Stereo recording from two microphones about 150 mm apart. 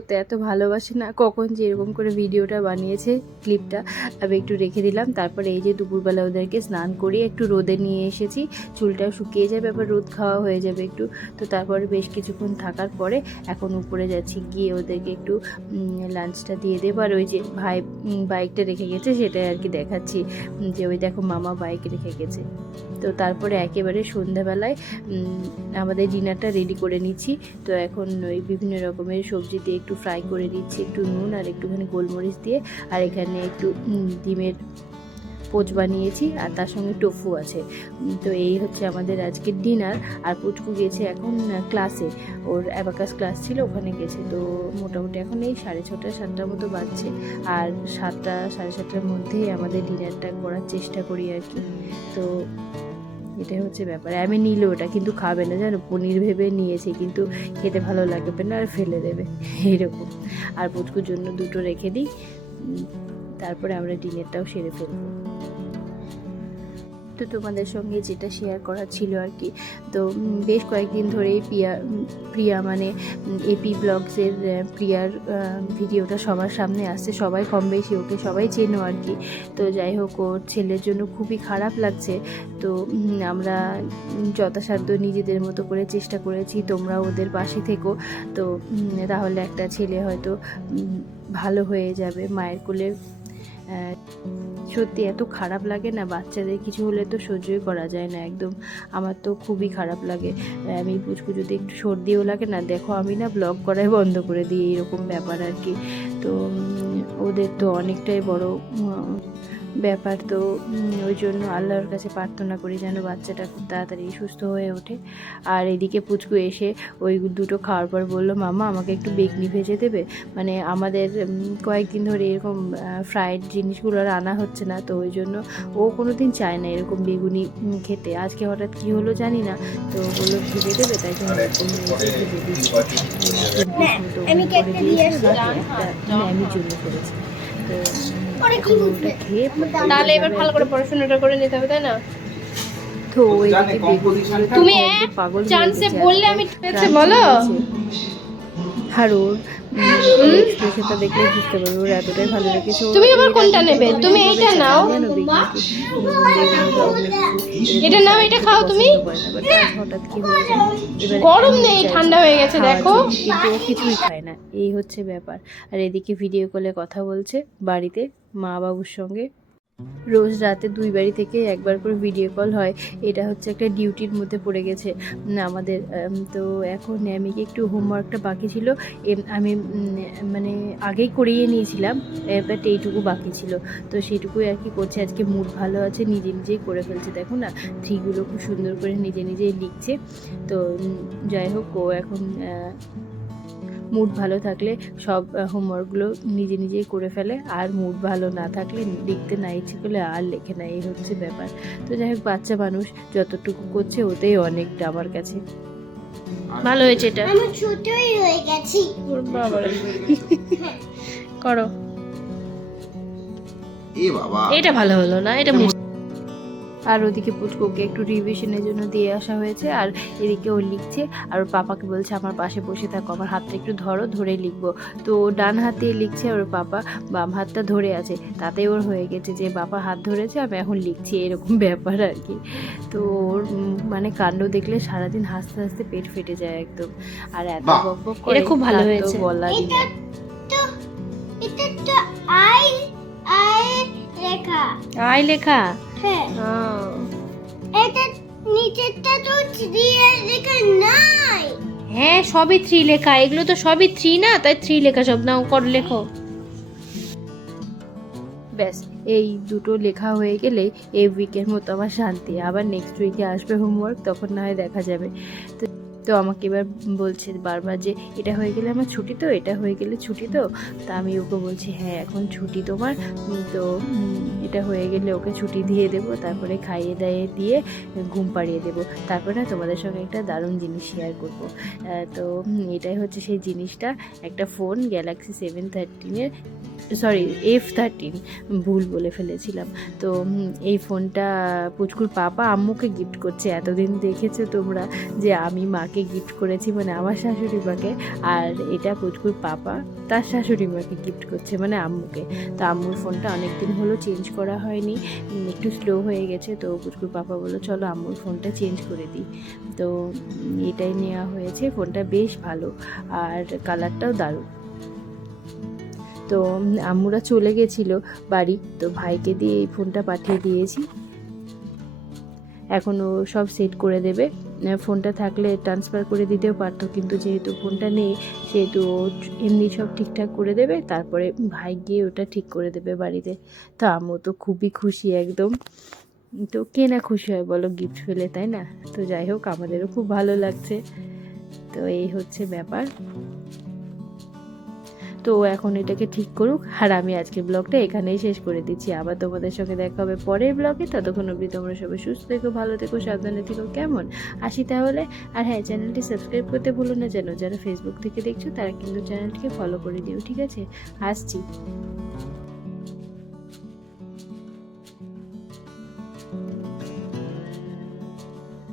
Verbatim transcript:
তো এত ভালোবাসে না, কখন যে এরকম করে ভিডিওটা বানিয়েছে, ক্লিপটা আমি একটু রেখে দিলাম। তারপরে এই যে দুপুরবেলা ওদেরকে স্নান করিয়ে একটু রোদে নিয়ে এসেছি, চুলটা শুকিয়ে যাবে, আবার রোদ খাওয়া হয়ে যাবে একটু। তো তারপরে বেশ কিছুক্ষণ থাকার পরে এখন উপরে যাচ্ছি, গিয়ে ওদেরকে একটু লাঞ্চটা দিয়ে দেবো। আর ওই যে ভাই বাইকটা রেখে গেছে সেটাই আর কি দেখাচ্ছি, যে ওই দেখো মামা বাইক রেখে গেছে। তো তারপরে একেবারে সন্ধ্যাবেলায় আমাদের ডিনারটা রেডি করে নিচ্ছি। তো এখন ওই বিভিন্ন রকমের সবজি দিয়ে একটু ফ্রাই করে দিচ্ছি, একটু নুন আর একটুখানি গোলমরিচ দিয়ে। আর এখানে একটু ডিমের পোচ বানিয়েছি, আর তার সঙ্গে টোফু আছে। তো এই হচ্ছে আমাদের আজকের ডিনার। আর পুচকু গেছে এখন ক্লাসে, ওর অ্যাবাকাস ক্লাস ছিল, ওখানে গেছে। তো মোটামুটি এখন এই সাড়ে ছটা সাতটার মতো বাজছে, আর সাতটা সাড়ে সাতটার মধ্যেই আমাদের ডিনারটা করার চেষ্টা করি আর কি। তো এটাই হচ্ছে ব্যাপার। আমি নিলে ওটা কিন্তু খাবে না, জানো, পনির ভেবে নিয়েছি, কিন্তু খেতে ভালো লাগবে না আর ফেলে দেবে এরকম। আর পুচকুর জন্য দুটো রেখে দিই, তারপরে আমরা ডিনারটাও সেরে ফেলবো। তো তোমাদের সঙ্গে যেটা শেয়ার করা ছিল আর কি, তো বেশ কয়েকদিন ধরেই প্রিয়া প্রিয়া মানে এপি ব্লগসের প্রিয়ার ভিডিওটা সবার সামনে আসছে, সবাই কম বেশি ওকে সবাই চেনো আর কি। তো যাই হোক, ওর ছেলের জন্য খুবই খারাপ লাগছে। তো আমরা যথাসাধ্য নিজেদের মতো করে চেষ্টা করেছি, তোমরা ওদের পাশে থেকো, তো তাহলে একটা ছেলে হয়তো ভালো হয়ে যাবে মায়ের কোলে। সত্যি এত খারাপ লাগে না, বাচ্চাদের কিছু হলে তো সহ্যই করা যায় না একদম। আমার তো খুবই খারাপ লাগে। আমি পুচকু যদি একটু সর্দিও লাগে না, দেখো আমি না ব্লগ করাই বন্ধ করে দিই, এরকম ব্যাপার আর কি। তো ওদের তো অনেকটাই বড় ব্যাপার, তো ওই জন্য আল্লাহর কাছে প্রার্থনা করি যেন বাচ্চাটা খুব তাড়াতাড়ি সুস্থ হয়ে ওঠে। আর এদিকে পুচকু এসে ওই দুটো খাওয়ার পর বললো, মামা আমাকে একটু বেগনি ভেজে দেবে। মানে আমাদের কয়েকদিন ধরে এরকম ফ্রাইড জিনিসগুলো আর আনা হচ্ছে না, তো ওই জন্য ও কোনো দিন চায় না এরকম বেগুনি খেতে। আজকে হঠাৎ কী হলো জানি না, তো বললো ভেজে দেবে, তাই জন্য এরকম ভেজে দিচ্ছি। আমি জন্য করেছি। তাহলে এবার ভালো করে পড়াশোনাটা করে নিতে হবে, তাই না? তো তুমি পাগল চান্সে বললে আমি বলো, আর ওর এক্সপ্রেশনটা দেখলে বুঝতে পারবে ওর এতটাই ভালো লেগেছে। তুমি আবার কোনটা নেবে? তুমি এইটা নাও, এটা নাও, এটা খাও তুমি। হঠাৎ কি হয়ে যায়, গরম নেই ঠান্ডা হয়ে গেছে দেখো, কিন্তু ও কিছুই খায় না, এই হচ্ছে ব্যাপার। আর এদিকে ভিডিও কলে কথা বলছে বাড়িতে মা বাবুর সঙ্গে। রোজ রাতে দুই বাড়ি থেকে একবার করে ভিডিও কল হয়, এটা হচ্ছে একটা ডিউটির মধ্যে পড়ে গেছে আমাদের। তো এখন ন্যামিকে একটু হোমওয়ার্কটা বাকি ছিল, আমি মানে আগেই করিয়ে নিয়েছিলাম, বাট এইটুকু বাকি ছিল, তো সেইটুকুই আর কি করছে। আজকে মুড ভালো আছে, নিজে নিজেই করে ফেলছে, দেখো না থ্রিগুলো খুব সুন্দর করে নিজে নিজেই লিখছে। তো যাই হোক, ও এখন মুড ভালো থাকলে সব হোমওয়ার্কগুলো নিজে নিজেই করে ফেলে, আর মুড ভালো না থাকলে লিখতে না ইচ্ছে করলে আর লেখে না, এই হচ্ছে ব্যাপার। তো যাই হোক, বাচ্চা মানুষ যতটুকু করছে ওতেই অনেকটা আমার কাছে। ভালো হয়েছে এটা, আমি ছোটই হয়ে গেছি। বাবা করো, এ বাবা এটা ভালো হলো না, এটা। আর ওদিকে পুচকুকে একটু রিভিশনের জন্য দিয়ে আসা হয়েছে, আর এদিকে ও লিখছে, আর ওর পাপাকে বলছে আমার পাশে বসে থাকো, আমার হাতটা একটু ধরো, ধরে লিখবো। তো ডান হাতে লিখছে, ওর পাপা বাম হাতটা ধরে আছে, তাতে ওর হয়ে গেছে যে বাবা হাত ধরেছে, আমি এখন লিখছি, এরকম ব্যাপার আর কি। তো ওর মানে কাণ্ড দেখলে সারাদিন হাসতে হাসতে পেট ফেটে যায় একদম, আর এত বক বক করে। খুব ভালো হয়েছে বলা দিন। এটা তো আই আই লেখা, আই লেখা, হ্যাঁ। এটা নিচেরটা তো থ্রি লেখা নাই। হ্যাঁ, সবই থ্রি লেখা, এগুলো তো সবই থ্রি না, তাই থ্রি লেখা সব। নাও কর, লেখো। ব্যাস, এই দুটো লেখা হয়ে গেলে এই উইকের মতো আমার শান্তি। আবার নেক্সট উইকে আসবে হোমওয়ার্ক, তখন না হয় দেখা যাবে। তো তো আমাকে এবার বলছে বারবার যে এটা হয়ে গেলে আমার ছুটি তো, এটা হয়ে গেলে ছুটি তো। তা আমি ওকে বলছি হ্যাঁ এখন ছুটি তোমার, তো এটা হয়ে গেলে ওকে ছুটি দিয়ে দেবো, তারপরে খাইয়ে দাইয়ে দিয়ে ঘুম পাড়িয়ে দেবো, তারপরে না তোমাদের সঙ্গে একটা দারুণ জিনিস শেয়ার করবো। তো এটাই হচ্ছে সেই জিনিসটা, একটা phone Galaxy seven থার্টিনের sorry F thirteen ভুল বলে ফেলেছিলাম। তো এই ফোনটা পুচকুর পাপা আম্মুকে গিফট করছে। এতদিন দেখেছো তোমরা যে আমি মাকে গিফট করেছি, মানে আমার শাশুড়ি মাকে, আর এটা পুচকুর পাপা তার শাশুড়ি মাকে গিফট করছে, মানে আম্মুকে। তো আম্মুর ফোনটা অনেক দিন হলো চেঞ্জ করা হয়নি, একটু স্লো হয়ে গেছে। তো পুচকুর পাপা বললো চলো আম্মুর ফোনটা চেঞ্জ করে দিই। তো এটাই নেওয়া হয়েছে। ফোনটা বেশ ভালো, আর কালারটাও দারুণ। তো আম্মুরা চলে গেছিলো বাড়ি, তো ভাইকে দিয়ে এই ফোনটা পাঠিয়ে দিয়েছি। এখন ও সব সেট করে দেবে। ফোনটা থাকলে ট্রান্সফার করে দিতেও পারতো, কিন্তু যেহেতু ফোনটা নেই সেহেতু ও এমনি সব ঠিকঠাক করে দেবে, তারপরে ভাই গিয়ে ওটা ঠিক করে দেবে বাড়িতে। তো আম্মু তো খুবই খুশি একদম। তো কে না খুশি হয় বলো গিফট পেলে, তাই না? তো যাই হোক, আমাদেরও খুব ভালো লাগছে। তো এই হচ্ছে ব্যাপার। তো এখন এটাকে ঠিক করুক, আর আমি আজকে ব্লগটা এখানেই শেষ করে দিচ্ছি। আবার তোমাদের সঙ্গে দেখা হবে পরের ব্লগে। ততক্ষণ অবধি তোমরা সবাই সুস্থ থেকো, ভালো থেকো, সাবধানে থেকো, কেমন? আসি তাহলে। আর হ্যাঁ, চ্যানেলটি সাবস্ক্রাইব করতে ভুলো না যেন। যারা ফেসবুক থেকে দেখছো তারা কিন্তু চ্যানেলটিকে ফলো করে দিও, ঠিক আছে? আসছি।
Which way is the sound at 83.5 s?
15° right (ahead or behind).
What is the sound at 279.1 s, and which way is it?
Speech, 15° right (ahead or behind).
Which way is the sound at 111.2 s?
5° right (ahead or behind).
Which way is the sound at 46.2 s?
15° right (ahead or behind).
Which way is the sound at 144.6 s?
Centre (ahead or behind).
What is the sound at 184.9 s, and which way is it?
A woman's voice, 10° right (ahead or behind).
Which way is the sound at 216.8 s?
20° right (ahead or behind).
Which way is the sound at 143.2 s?
20° right (ahead or behind).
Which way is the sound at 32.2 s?
15° right (ahead or behind).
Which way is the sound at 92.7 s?
Centre (ahead or behind).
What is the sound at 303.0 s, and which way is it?
Speech, 15° right (ahead or behind).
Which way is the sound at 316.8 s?
15° right (ahead or behind).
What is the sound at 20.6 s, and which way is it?
A woman's voice, 5° right (ahead or behind).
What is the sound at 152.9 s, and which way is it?
A woman's voice, 15° left (ahead or behind).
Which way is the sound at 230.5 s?
5° right (ahead or behind).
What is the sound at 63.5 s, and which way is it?
Speech, 10° right (ahead or behind).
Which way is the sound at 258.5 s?
20° right (ahead or behind).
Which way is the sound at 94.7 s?
15° right (ahead or behind).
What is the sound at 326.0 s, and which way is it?
Speech, centre (ahead or behind).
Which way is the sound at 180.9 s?
15° right (ahead or behind).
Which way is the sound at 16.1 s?
15° right (ahead or behind).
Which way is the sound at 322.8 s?
Centre (ahead or behind).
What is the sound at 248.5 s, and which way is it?
A child's voice, 25° left (ahead or behind).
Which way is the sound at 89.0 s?
15° right (ahead or behind).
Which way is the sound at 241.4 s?
20° left (ahead or behind).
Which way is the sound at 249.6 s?
65° left (ahead or behind).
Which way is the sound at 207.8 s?
85° left.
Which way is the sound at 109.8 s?
15° right (ahead or behind).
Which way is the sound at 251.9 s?
10° left (ahead or behind).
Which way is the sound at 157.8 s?
15° left (ahead or behind).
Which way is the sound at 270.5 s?
5° right (ahead or behind).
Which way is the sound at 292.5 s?
5° right (ahead or behind).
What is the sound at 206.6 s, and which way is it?
A woman's voice, centre (ahead or behind).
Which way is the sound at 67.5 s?
15° right (ahead or behind).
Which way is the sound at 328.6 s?
Centre (ahead or behind).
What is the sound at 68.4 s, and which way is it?
Speech, 25° right (ahead or behind).